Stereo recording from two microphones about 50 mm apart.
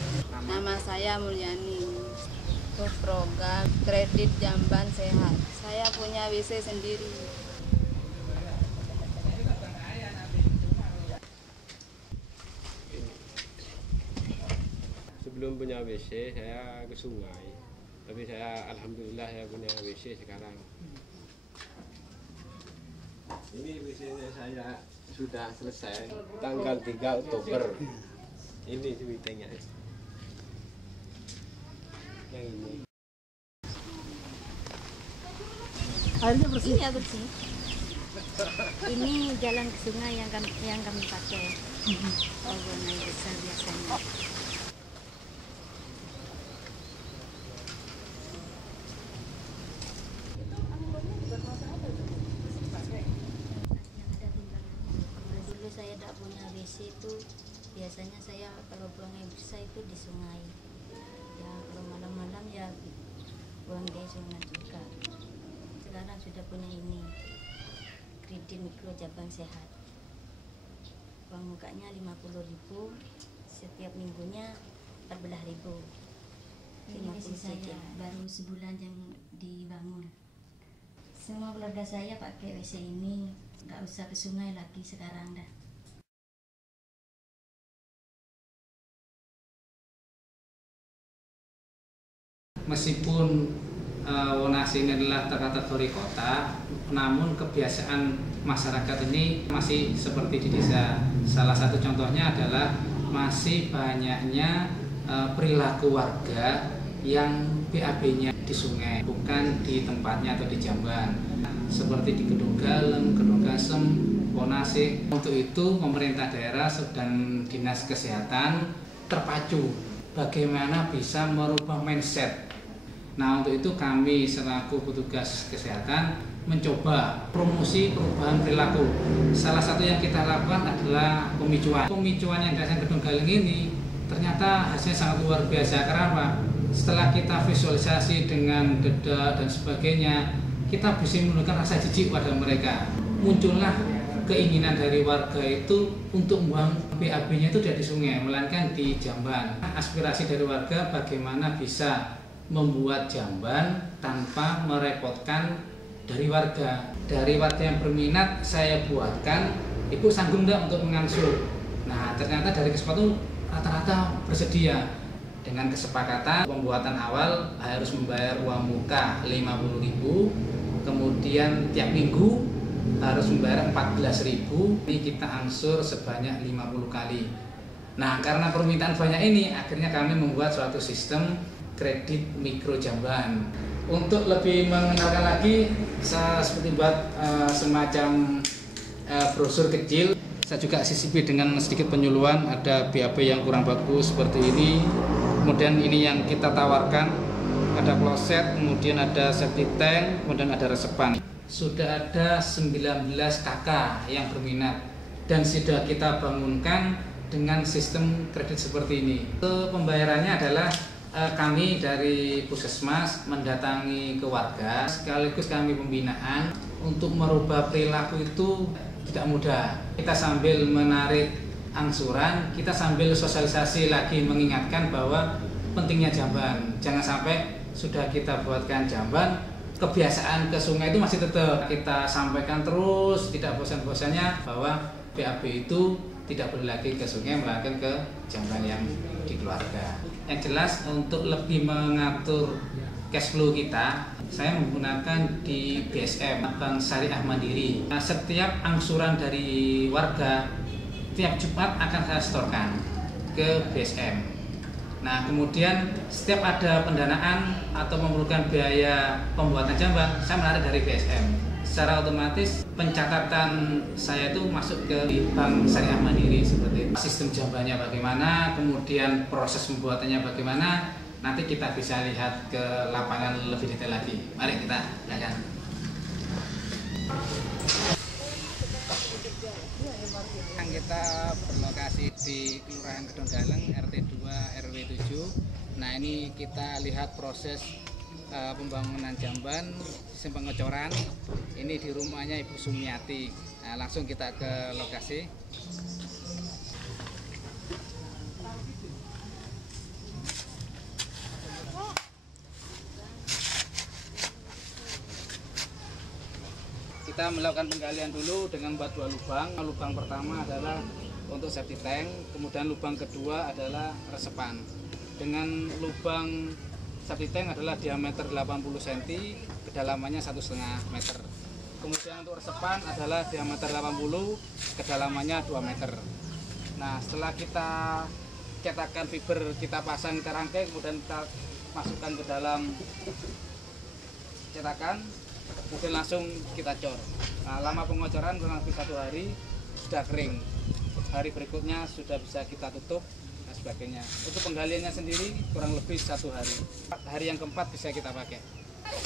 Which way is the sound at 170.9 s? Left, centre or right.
Centre.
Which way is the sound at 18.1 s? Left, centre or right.
Centre.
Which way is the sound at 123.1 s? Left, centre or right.
Centre.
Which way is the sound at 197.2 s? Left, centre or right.
Centre.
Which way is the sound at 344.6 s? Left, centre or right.
Centre.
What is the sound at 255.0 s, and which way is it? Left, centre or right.
Speech, centre.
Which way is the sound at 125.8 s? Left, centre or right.
Centre.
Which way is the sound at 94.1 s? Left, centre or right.
Centre.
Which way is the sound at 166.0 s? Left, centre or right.
Centre.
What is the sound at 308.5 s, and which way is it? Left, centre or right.
Speech, centre.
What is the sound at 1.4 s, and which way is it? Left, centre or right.
Speech, centre.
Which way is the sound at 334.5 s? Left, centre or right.
Centre.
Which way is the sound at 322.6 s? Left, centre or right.
Centre.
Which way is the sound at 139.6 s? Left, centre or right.
Centre.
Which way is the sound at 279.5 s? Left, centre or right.
Centre.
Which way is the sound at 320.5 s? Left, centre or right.
Centre.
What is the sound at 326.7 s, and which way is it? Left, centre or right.
Vehicle, centre.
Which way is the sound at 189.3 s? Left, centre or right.
Centre.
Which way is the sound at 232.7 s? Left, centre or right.
Centre.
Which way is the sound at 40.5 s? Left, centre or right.
Centre.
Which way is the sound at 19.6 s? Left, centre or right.
Left.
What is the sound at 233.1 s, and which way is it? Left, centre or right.
Speech, centre.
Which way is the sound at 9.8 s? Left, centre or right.
Left.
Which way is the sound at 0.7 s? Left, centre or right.
Centre.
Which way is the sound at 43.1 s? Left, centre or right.
Centre.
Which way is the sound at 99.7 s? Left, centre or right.
Centre.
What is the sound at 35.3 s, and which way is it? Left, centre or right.
Chicken, centre.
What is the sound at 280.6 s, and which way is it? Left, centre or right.
Speech, centre.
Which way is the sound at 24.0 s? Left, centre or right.
Centre.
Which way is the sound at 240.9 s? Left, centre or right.
Centre.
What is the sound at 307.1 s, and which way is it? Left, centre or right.
Speech, centre.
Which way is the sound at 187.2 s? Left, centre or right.
Centre.